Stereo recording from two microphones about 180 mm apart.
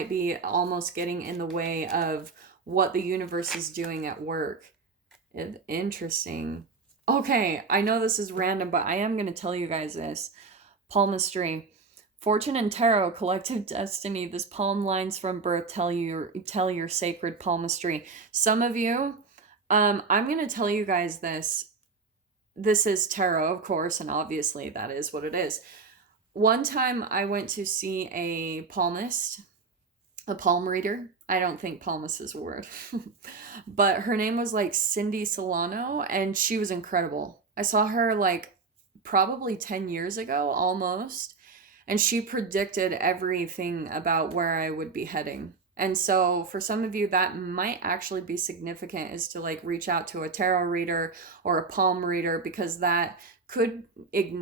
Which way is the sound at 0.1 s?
55° right (ahead or behind).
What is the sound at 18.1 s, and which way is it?
Speech, 45° right (ahead or behind).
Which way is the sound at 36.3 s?
50° right (ahead or behind).